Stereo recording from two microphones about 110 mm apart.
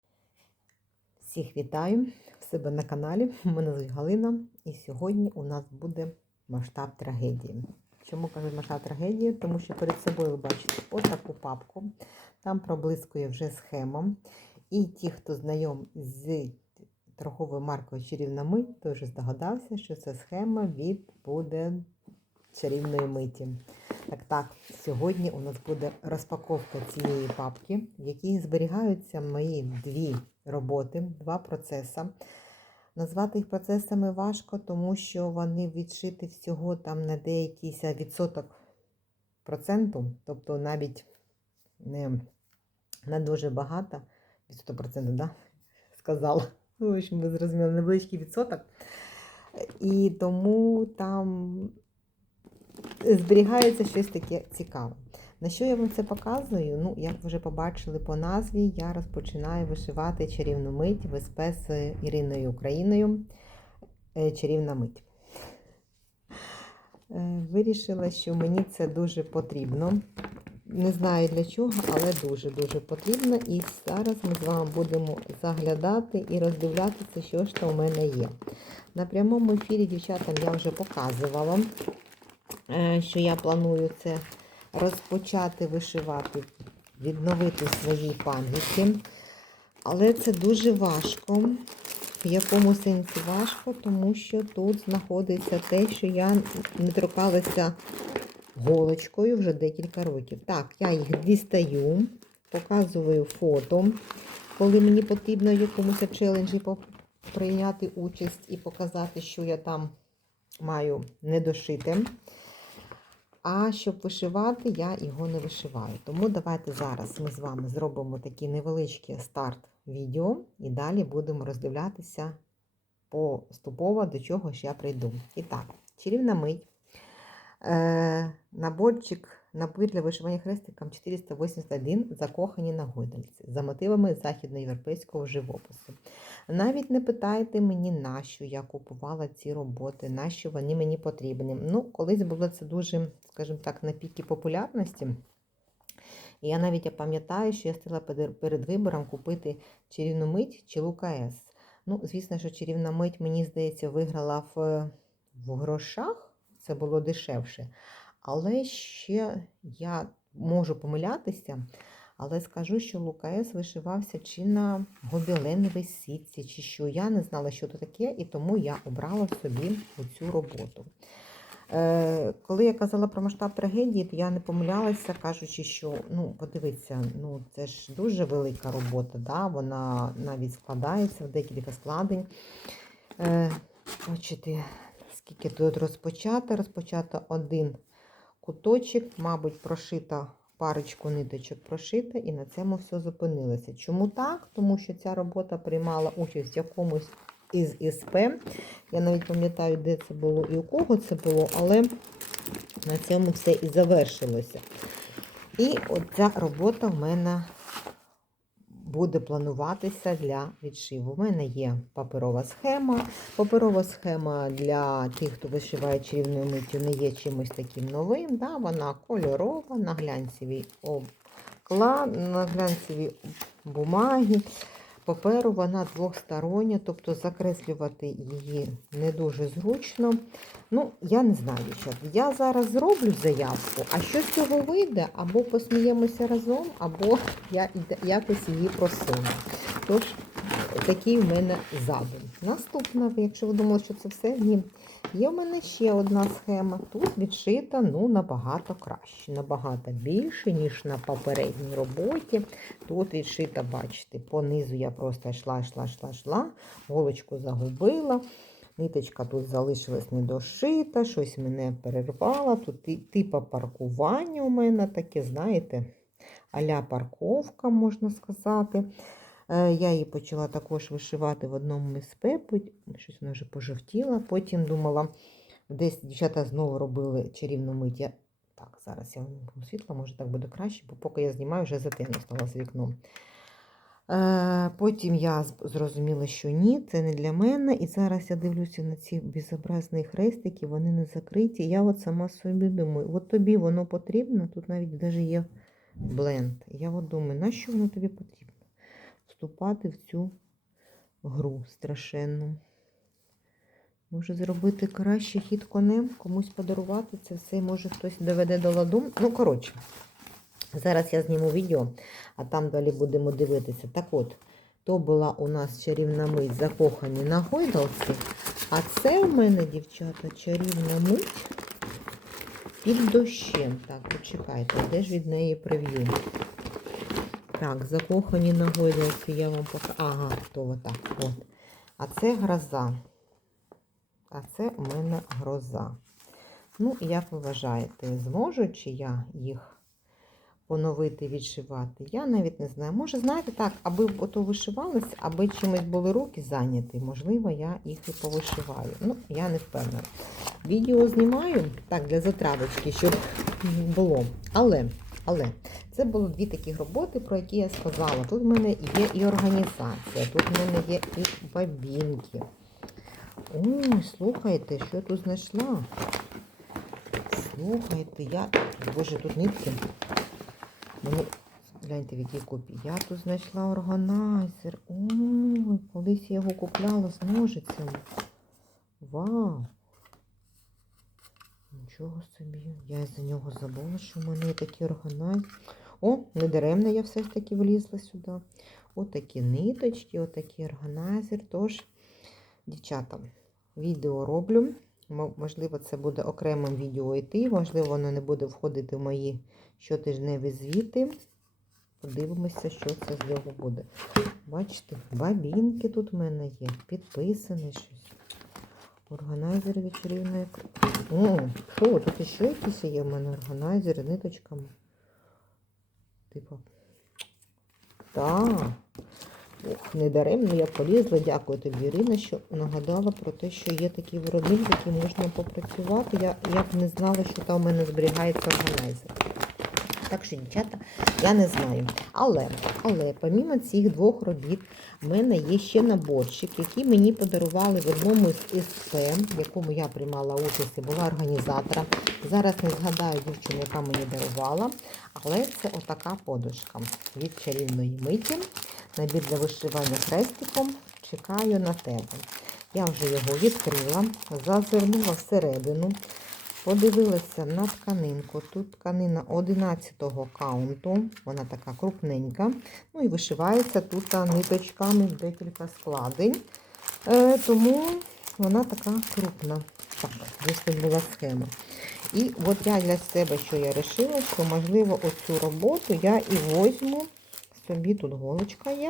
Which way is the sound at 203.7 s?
90° left.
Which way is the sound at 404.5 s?
30° left (ahead or behind).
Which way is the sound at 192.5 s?
25° left (ahead or behind).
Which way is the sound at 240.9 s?
60° left (ahead or behind).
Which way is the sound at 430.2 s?
15° right (ahead or behind).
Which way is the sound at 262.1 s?
20° right (ahead or behind).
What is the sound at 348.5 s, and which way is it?
Speech, centre (ahead or behind).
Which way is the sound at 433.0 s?
40° left (ahead or behind).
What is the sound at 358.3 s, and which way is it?
Speech, 20° left (ahead or behind).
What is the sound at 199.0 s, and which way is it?
Speech, 35° left (ahead or behind).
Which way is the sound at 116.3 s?
25° left (ahead or behind).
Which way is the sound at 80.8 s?
25° left (ahead or behind).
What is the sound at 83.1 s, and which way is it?
Speech, 70° left (ahead or behind).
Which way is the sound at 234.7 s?
45° left (ahead or behind).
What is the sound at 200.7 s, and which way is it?
Speech, 85° left.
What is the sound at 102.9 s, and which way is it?
Speech, 90° left.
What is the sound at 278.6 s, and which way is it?
A woman's voice, 20° left (ahead or behind).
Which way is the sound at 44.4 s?
35° left (ahead or behind).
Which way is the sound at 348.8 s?
10° left (ahead or behind).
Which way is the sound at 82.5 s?
50° left (ahead or behind).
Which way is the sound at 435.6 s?
70° left (ahead or behind).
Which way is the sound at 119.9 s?
30° left (ahead or behind).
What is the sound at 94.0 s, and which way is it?
Speech, 60° left (ahead or behind).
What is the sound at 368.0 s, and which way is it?
Speech, 90° right.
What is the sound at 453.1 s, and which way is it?
Speech, 10° left (ahead or behind).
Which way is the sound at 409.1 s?
15° left (ahead or behind).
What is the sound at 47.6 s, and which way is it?
Speech, 25° left (ahead or behind).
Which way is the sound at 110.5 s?
25° left (ahead or behind).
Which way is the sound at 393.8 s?
5° left (ahead or behind).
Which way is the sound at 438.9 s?
35° left (ahead or behind).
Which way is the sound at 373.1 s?
10° left (ahead or behind).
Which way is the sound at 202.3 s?
10° left (ahead or behind).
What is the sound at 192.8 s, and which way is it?
Speech, 35° left (ahead or behind).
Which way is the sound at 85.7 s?
20° left (ahead or behind).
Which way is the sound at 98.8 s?
30° left (ahead or behind).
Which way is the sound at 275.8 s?
45° left (ahead or behind).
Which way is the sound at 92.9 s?
90° left.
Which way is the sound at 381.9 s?
Centre (ahead or behind).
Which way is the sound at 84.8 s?
45° left (ahead or behind).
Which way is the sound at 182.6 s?
15° left (ahead or behind).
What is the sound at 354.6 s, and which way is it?
Speech, 50° left (ahead or behind).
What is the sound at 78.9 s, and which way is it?
Speech, 45° left (ahead or behind).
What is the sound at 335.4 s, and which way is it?
Speech, 20° left (ahead or behind).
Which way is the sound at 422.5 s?
85° left.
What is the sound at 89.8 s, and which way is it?
Speech, 55° left (ahead or behind).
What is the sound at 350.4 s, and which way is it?
Speech, 60° left (ahead or behind).